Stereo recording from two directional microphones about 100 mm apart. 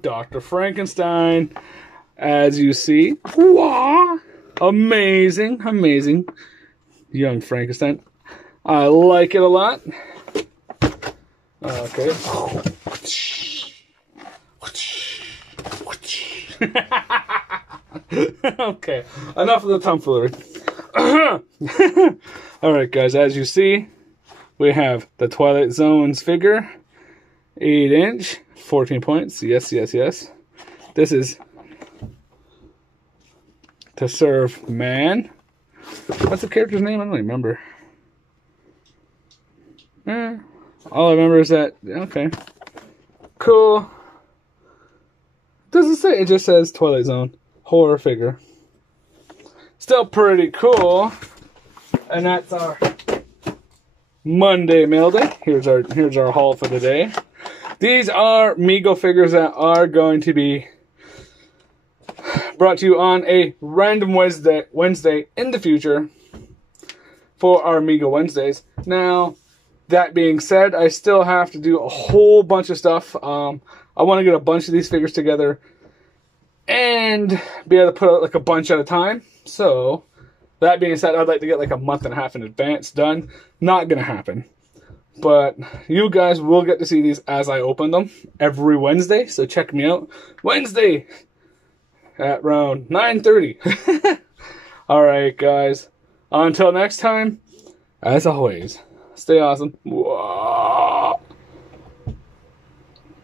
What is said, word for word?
Doctor Frankenstein, as you see. Wow. Amazing, amazing. Young Frankenstein. I like it a lot. Okay. Okay, enough of the tomfoolery. Alright guys, as you see, we have the Twilight Zones figure. eight inch, fourteen points. Yes, yes, yes. This is to serve man. What's the character's name? I don't remember. Eh, all I remember is that, okay. Cool. Doesn't say, it just says Twilight Zone. Horror figure. Still pretty cool. And that's our Monday mail day. Here's our here's our haul for the day. These are Mego figures that are going to be brought to you on a random Wednesday Wednesday in the future for our Mego Wednesdays. Now, that being said, I still have to do a whole bunch of stuff. Um, I want to get a bunch of these figures together and be able to put out like a bunch at a time. So, that being said, I'd like to get like a month and a half in advance done. Not going to happen. But you guys will get to see these as I open them every Wednesday. So check me out. Wednesday at around nine thirty. Alright guys. Until next time, as always, stay awesome. Whoa.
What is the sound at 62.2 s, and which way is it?
Speech, 15° right (ahead or behind).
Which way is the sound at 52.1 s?
40° left (ahead or behind).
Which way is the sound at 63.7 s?
20° left (ahead or behind).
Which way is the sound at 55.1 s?
20° right (ahead or behind).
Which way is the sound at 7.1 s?
5° right (ahead or behind).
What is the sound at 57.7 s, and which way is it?
A man's voice, 20° right (ahead or behind).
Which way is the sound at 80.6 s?
5° right (ahead or behind).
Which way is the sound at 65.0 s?
5° left (ahead or behind).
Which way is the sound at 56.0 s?
40° right (ahead or behind).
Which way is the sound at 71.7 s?
20° right (ahead or behind).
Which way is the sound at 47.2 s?
50° left (ahead or behind).